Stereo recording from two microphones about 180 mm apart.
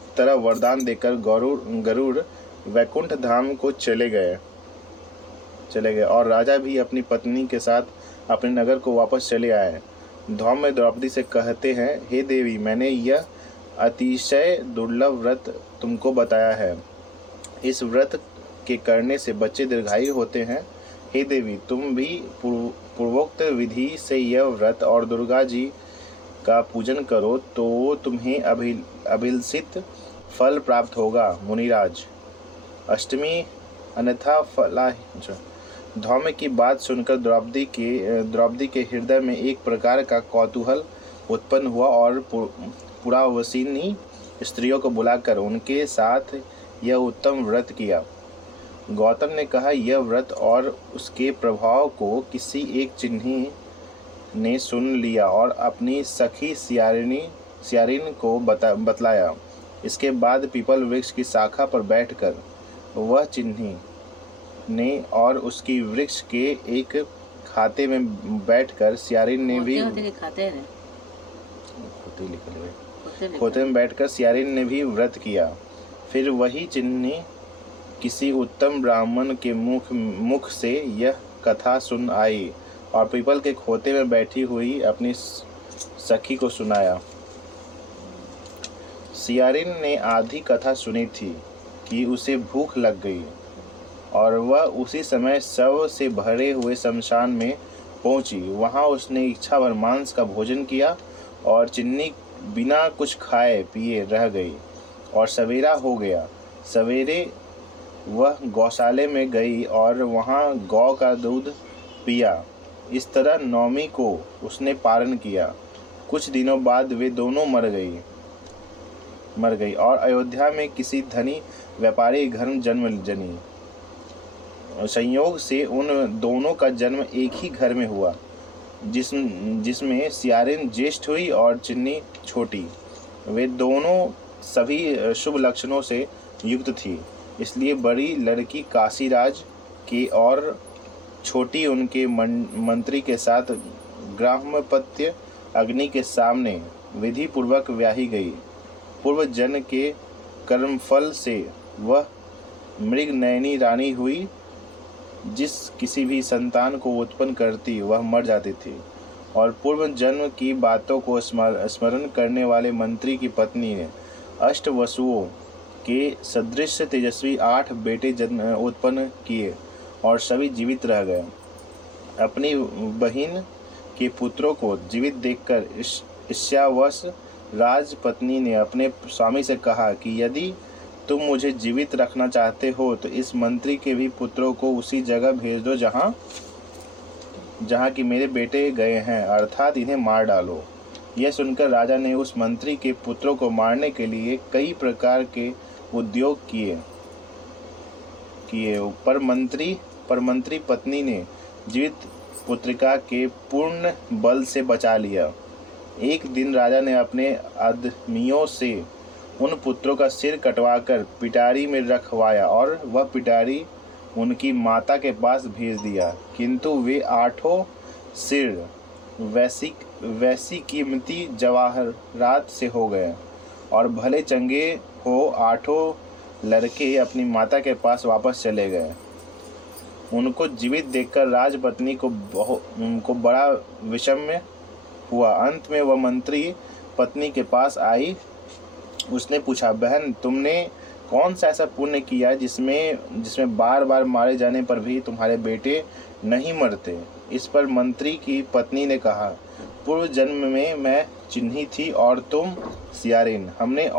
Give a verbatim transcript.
तरह वरदान देकर गरुड़ गरुड़ वैकुंठ धाम को चले गए चले गए और राजा भी अपनी पत्नी के साथ अपने नगर को वापस चले आए। धौम्य द्रौपदी से कहते हैं, हे देवी, मैंने यह अतिशय दुर्लभ व्रत तुमको बताया है। इस व्रत के करने से बच्चे दीर्घायु होते हैं। हे देवी, तुम भी पूर्वोक्त विधि से यह व्रत और दुर्गा जी का पूजन करो तो तुम्हें अभिल अभिलषित फल प्राप्त होगा। मुनिराज, अष्टमी अन्यथा फला। धौम्य की बात सुनकर द्रौपदी के द्रौपदी के हृदय में एक प्रकार का कौतूहल उत्पन्न हुआ और पुरावसिनी स्त्रियों को बुलाकर उनके साथ यह उत्तम व्रत किया। गौतम ने कहा, यह व्रत और उसके प्रभाव को किसी एक चिन्ही ने सुन लिया और अपनी सखी सियारिनी सियारिन को बता बतलाया। इसके बाद पीपल वृक्ष की शाखा पर बैठकर वह चिन्ही ने और उसकी वृक्ष के एक खाते में बैठकर सियारिन ने भी खाते हैं खोते में बैठकर सियारिन ने भी व्रत किया। फिर वही चिन्ही किसी उत्तम ब्राह्मण के मुख मुख से यह कथा सुन आई और पीपल के खोते में बैठी हुई अपनी सखी को सुनाया। सियारिन ने आधी कथा सुनी थी कि उसे भूख लग गई और वह उसी समय शव से भरे हुए शमशान में पहुंची। वहां उसने इच्छा भर मांस का भोजन किया और चिन्नी बिना कुछ खाए पिए रह गई और सवेरा हो गया। सवेरे वह गौशाले में गई और वहां गौ का दूध पिया। इस तरह नौमी को उसने पारण किया। कुछ दिनों बाद वे दोनों मर गई मर गई और अयोध्या में किसी धनी व्यापारी घर में जन्म जनी। संयोग से उन दोनों का जन्म एक ही घर में हुआ, जिस जिसमें सियारिन ज्येष्ठ हुई और चिन्नी छोटी। वे दोनों सभी शुभ लक्षणों से युक्त थी, इसलिए बड़ी लड़की काशीराज की और छोटी उनके मंत्री के साथ ग्रामपत्य अग्नि के सामने विधि पूर्वक ब्याही गई। पूर्व जन्म के कर्मफल से वह मृग नयनी रानी हुई। जिस किसी भी संतान को उत्पन्न करती वह मर जाती थी और पूर्व जन्म की बातों को स्मरण करने वाले मंत्री की पत्नी ने अष्ट वसुओं के सदृश तेजस्वी आठ बेटे जन्म उत्पन्न किए और सभी जीवित रह गए। अपनी बहन के पुत्रों को जीवित देखकर ईर्ष्यावश राजपत्नी ने अपने स्वामी से कहा कि यदि तुम मुझे जीवित रखना चाहते हो तो इस मंत्री के भी पुत्रों को उसी जगह भेज दो जहाँ जहाँ कि मेरे बेटे गए हैं, अर्थात इन्हें मार डालो। यह सुनकर राजा ने उस मंत्री के पुत्रों को मारने के लिए कई प्रकार के उद्योग किए किए पर मंत्री पर मंत्री पत्नी ने जीवित पुत्रिका के पूर्ण बल से बचा लिया। एक दिन राजा ने अपने आदमियों से उन पुत्रों का सिर कटवाकर पिटारी में रखवाया और वह पिटारी उनकी माता के पास भेज दिया, किंतु वे आठों सिर वैसी वैसी कीमती जवाहरात से हो गए और भले चंगे हो आठों लड़के अपनी माता के पास वापस चले गए। उनको जीवित देखकर राजपत्नी को उनको बड़ा विषम्य हुआ। अंत में वह मंत्री पत्नी के पास आई। उसने पूछा, बहन, तुमने कौन सा ऐसा पुण्य किया जिसमें जिसमें बार बार मारे जाने पर भी तुम्हारे बेटे नहीं मरते? इस पर मंत्री की पत्नी ने कहा, पूर्व जन्म में मैं चिन्ही थी और तुम सियारिन। हमने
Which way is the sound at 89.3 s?
30° right (ahead or behind).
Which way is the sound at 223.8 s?
30° right (ahead or behind).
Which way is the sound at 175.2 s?
30° right (ahead or behind).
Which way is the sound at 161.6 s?
30° right (ahead or behind).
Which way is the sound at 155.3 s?
30° right (ahead or behind).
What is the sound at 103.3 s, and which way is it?
Speech, 30° right (ahead or behind).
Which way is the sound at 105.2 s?
30° right (ahead or behind).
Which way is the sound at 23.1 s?
30° right (ahead or behind).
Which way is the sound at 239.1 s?
30° right (ahead or behind).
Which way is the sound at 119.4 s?
35° right (ahead or behind).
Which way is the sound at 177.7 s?
30° right (ahead or behind).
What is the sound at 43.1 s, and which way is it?
Speech, 30° right (ahead or behind).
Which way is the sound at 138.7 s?
30° right (ahead or behind).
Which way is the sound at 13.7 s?
25° right (ahead or behind).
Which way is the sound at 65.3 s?
30° right (ahead or behind).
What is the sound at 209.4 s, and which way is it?
Speech, 30° right (ahead or behind).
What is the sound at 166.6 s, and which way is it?
Speech, 30° right (ahead or behind).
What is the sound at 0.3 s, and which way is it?
Speech, 25° right (ahead or behind).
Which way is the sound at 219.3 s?
30° right (ahead or behind).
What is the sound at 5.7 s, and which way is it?
Speech, 25° right (ahead or behind).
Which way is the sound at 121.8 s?
30° right (ahead or behind).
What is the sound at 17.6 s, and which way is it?
Speech, 30° right (ahead or behind).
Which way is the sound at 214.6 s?
35° right (ahead or behind).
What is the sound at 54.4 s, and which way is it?
Speech, 30° right (ahead or behind).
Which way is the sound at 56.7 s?
30° right (ahead or behind).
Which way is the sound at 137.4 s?
30° right (ahead or behind).